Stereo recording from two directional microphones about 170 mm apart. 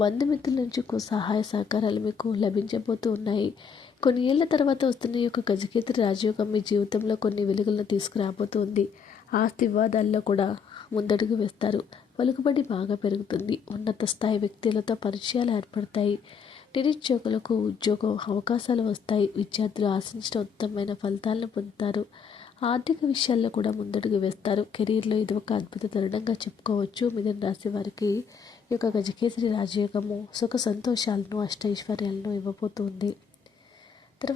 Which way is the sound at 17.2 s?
25° left (ahead or behind).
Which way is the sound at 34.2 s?
25° left (ahead or behind).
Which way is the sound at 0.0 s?
25° left (ahead or behind).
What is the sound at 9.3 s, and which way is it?
Speech, 55° left (ahead or behind).